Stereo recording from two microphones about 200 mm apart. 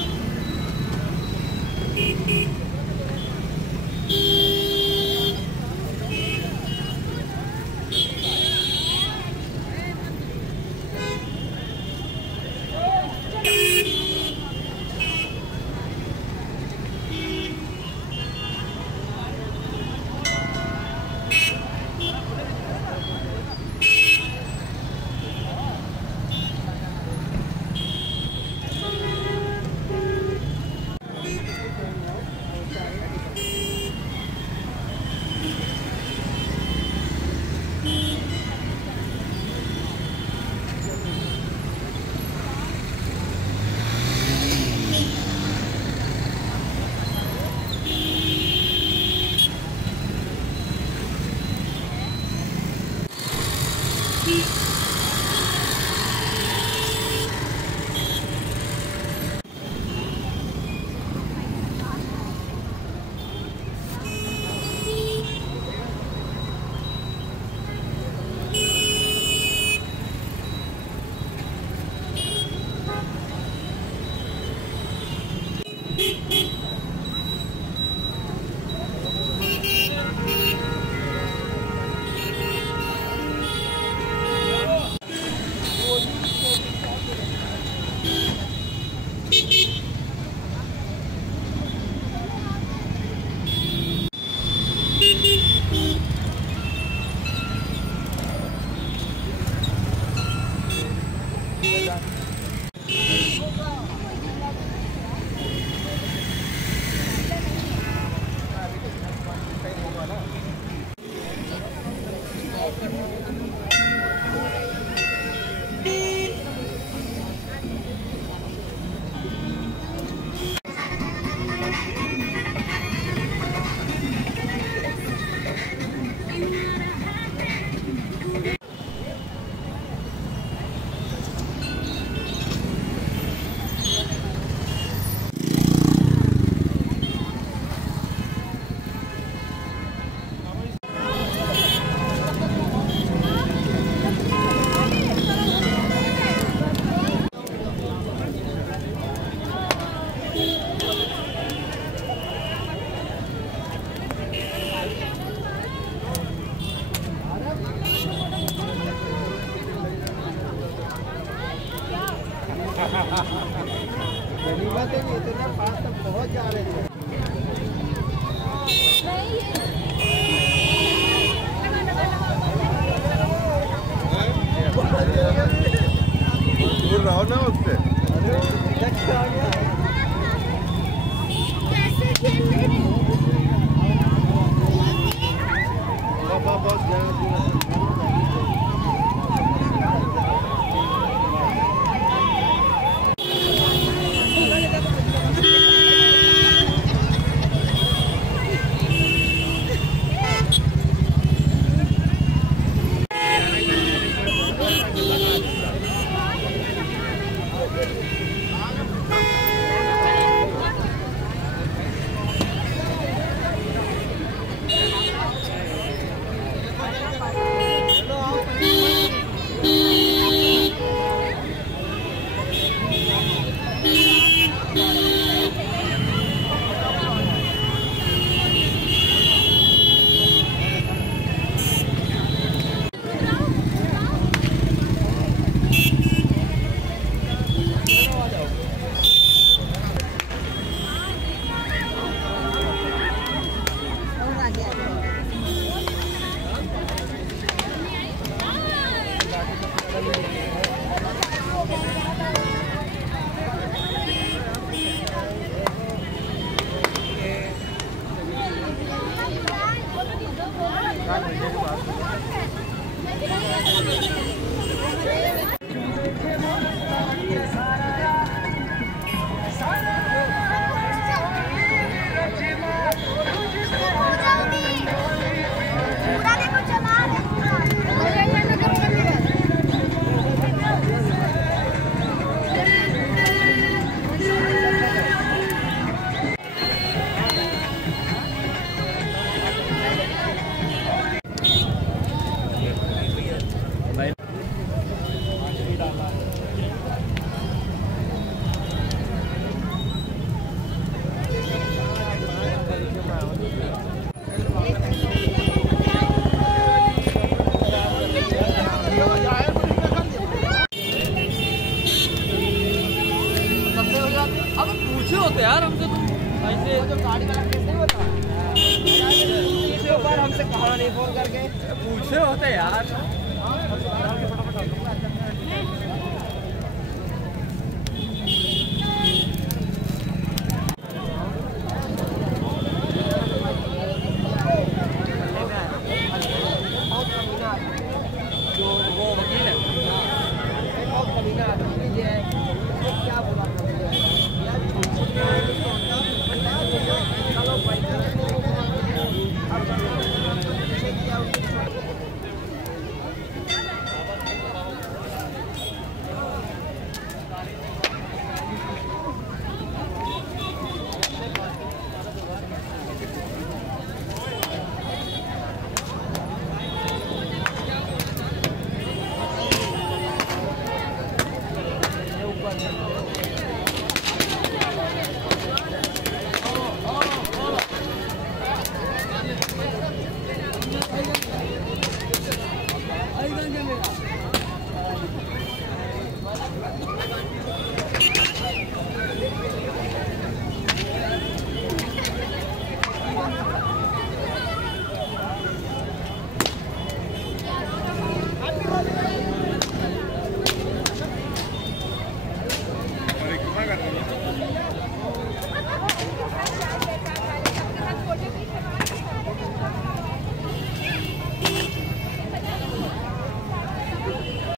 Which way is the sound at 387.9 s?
55° left (ahead or behind).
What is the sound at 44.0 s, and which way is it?
Vehicle, 55° right (ahead or behind).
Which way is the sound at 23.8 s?
50° left (ahead or behind).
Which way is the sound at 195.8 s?
10° left (ahead or behind).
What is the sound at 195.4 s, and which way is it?
Vehicle, 20° left (ahead or behind).